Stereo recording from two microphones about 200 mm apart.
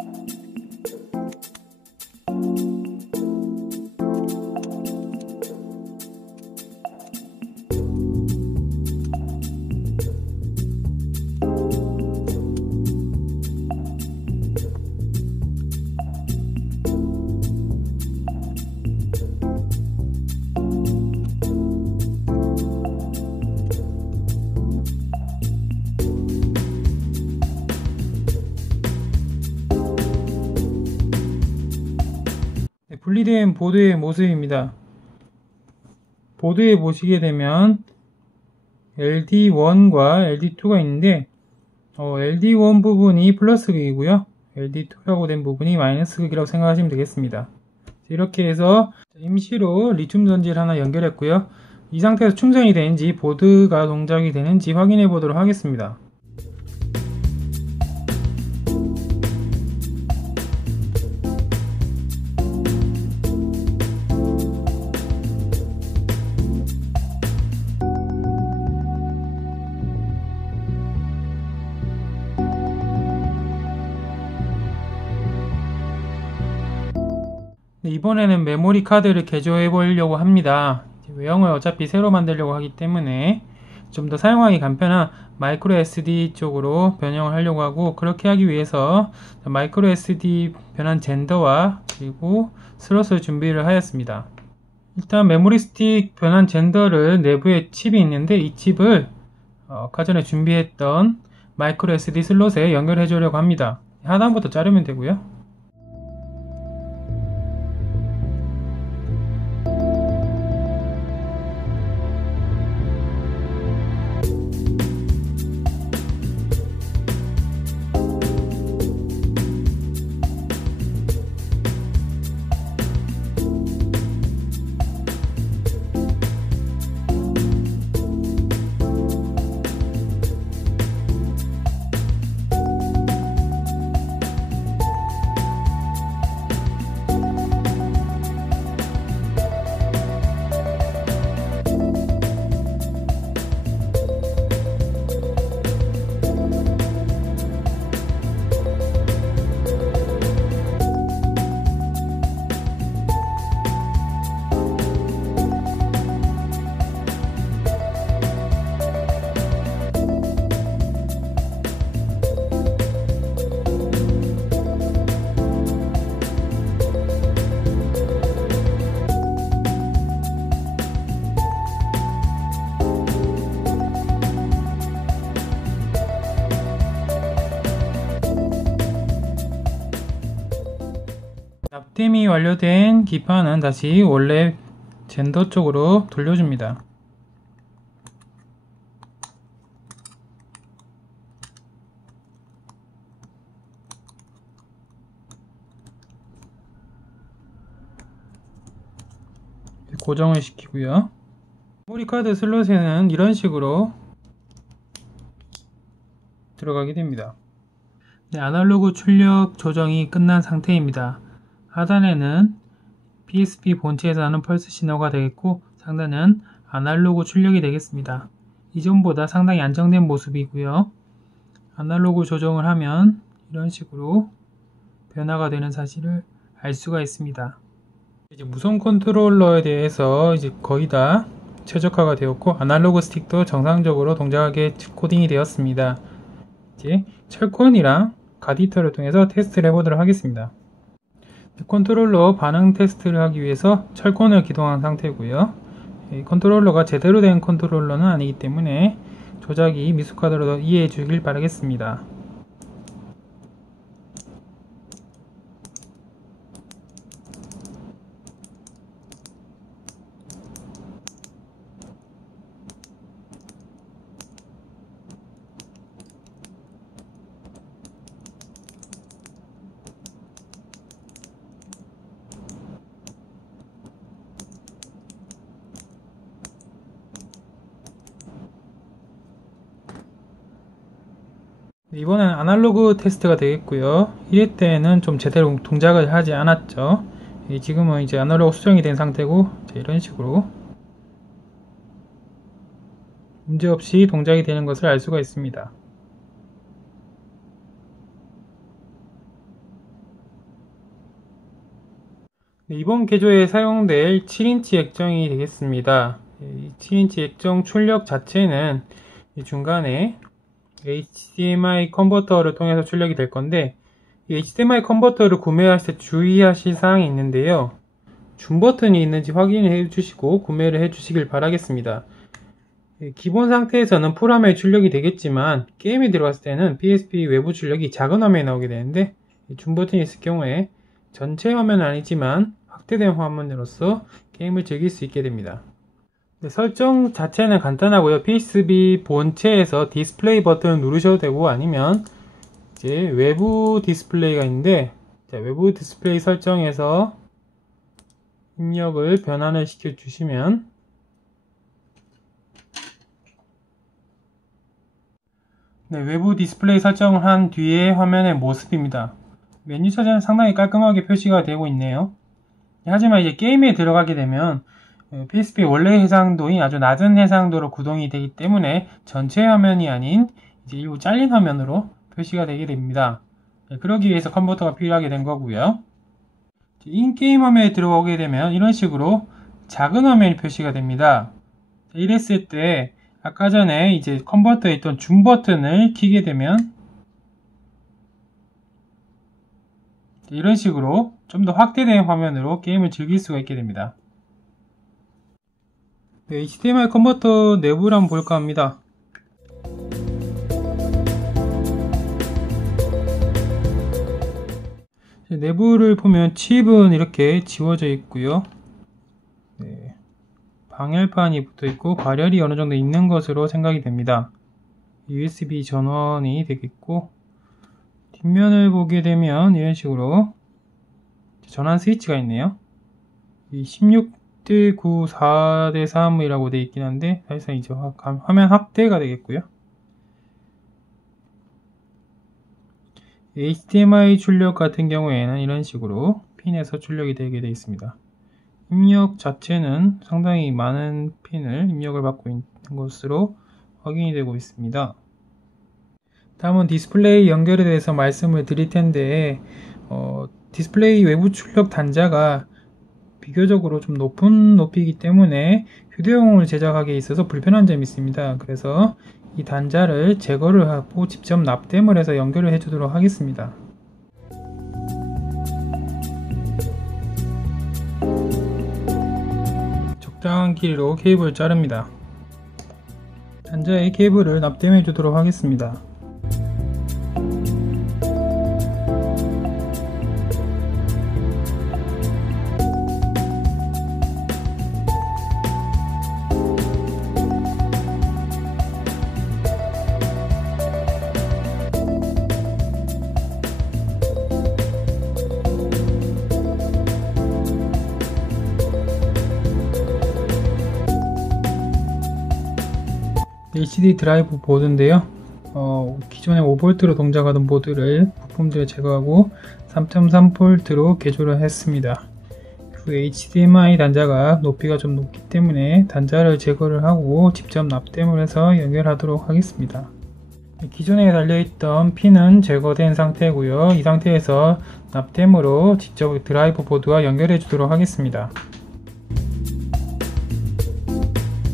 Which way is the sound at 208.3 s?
Centre (ahead or behind).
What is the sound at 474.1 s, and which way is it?
Speech, 15° left (ahead or behind).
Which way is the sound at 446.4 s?
5° left (ahead or behind).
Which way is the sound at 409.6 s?
Centre (ahead or behind).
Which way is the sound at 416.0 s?
Centre (ahead or behind).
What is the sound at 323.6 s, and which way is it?
Speech, 5° left (ahead or behind).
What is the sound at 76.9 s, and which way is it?
Music, centre (ahead or behind).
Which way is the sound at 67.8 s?
Centre (ahead or behind).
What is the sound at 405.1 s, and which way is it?
Speech, centre (ahead or behind).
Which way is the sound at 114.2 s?
Centre (ahead or behind).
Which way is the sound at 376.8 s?
5° left (ahead or behind).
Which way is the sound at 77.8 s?
Centre (ahead or behind).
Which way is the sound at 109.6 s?
Centre (ahead or behind).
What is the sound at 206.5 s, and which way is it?
Speech, centre (ahead or behind).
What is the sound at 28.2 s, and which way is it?
Music, centre (ahead or behind).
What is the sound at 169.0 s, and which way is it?
Music, centre (ahead or behind).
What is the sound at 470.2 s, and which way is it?
Speech, centre (ahead or behind).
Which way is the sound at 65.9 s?
Centre (ahead or behind).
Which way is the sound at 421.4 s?
Centre (ahead or behind).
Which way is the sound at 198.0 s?
10° right (ahead or behind).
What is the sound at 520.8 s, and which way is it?
Speech, 5° left (ahead or behind).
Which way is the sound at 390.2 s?
Centre (ahead or behind).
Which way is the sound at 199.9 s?
Centre (ahead or behind).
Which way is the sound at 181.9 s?
Centre (ahead or behind).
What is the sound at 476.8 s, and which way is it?
Music, centre (ahead or behind).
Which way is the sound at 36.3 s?
10° left (ahead or behind).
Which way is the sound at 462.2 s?
5° left (ahead or behind).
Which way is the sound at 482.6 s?
Centre (ahead or behind).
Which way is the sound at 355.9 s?
10° left (ahead or behind).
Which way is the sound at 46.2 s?
10° left (ahead or behind).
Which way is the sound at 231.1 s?
Centre (ahead or behind).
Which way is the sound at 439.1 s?
Centre (ahead or behind).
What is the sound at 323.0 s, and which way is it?
Speech, 5° left (ahead or behind).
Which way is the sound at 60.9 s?
Centre (ahead or behind).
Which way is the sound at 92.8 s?
5° left (ahead or behind).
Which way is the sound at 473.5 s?
Centre (ahead or behind).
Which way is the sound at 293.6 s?
5° left (ahead or behind).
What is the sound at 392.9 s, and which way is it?
Speech, centre (ahead or behind).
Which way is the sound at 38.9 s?
15° left (ahead or behind).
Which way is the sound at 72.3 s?
Centre (ahead or behind).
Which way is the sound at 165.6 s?
Centre (ahead or behind).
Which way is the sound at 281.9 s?
5° left (ahead or behind).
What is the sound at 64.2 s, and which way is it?
Music, centre (ahead or behind).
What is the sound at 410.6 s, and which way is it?
Speech, centre (ahead or behind).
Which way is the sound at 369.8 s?
5° left (ahead or behind).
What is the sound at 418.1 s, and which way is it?
Speech, centre (ahead or behind).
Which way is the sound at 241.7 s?
5° left (ahead or behind).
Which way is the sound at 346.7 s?
15° left (ahead or behind).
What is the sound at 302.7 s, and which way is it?
Speech, 10° left (ahead or behind).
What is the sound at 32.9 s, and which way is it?
Speech, centre (ahead or behind).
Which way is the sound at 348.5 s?
15° left (ahead or behind).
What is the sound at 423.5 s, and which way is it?
Speech, centre (ahead or behind).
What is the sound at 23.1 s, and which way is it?
Music, centre (ahead or behind).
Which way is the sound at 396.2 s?
5° left (ahead or behind).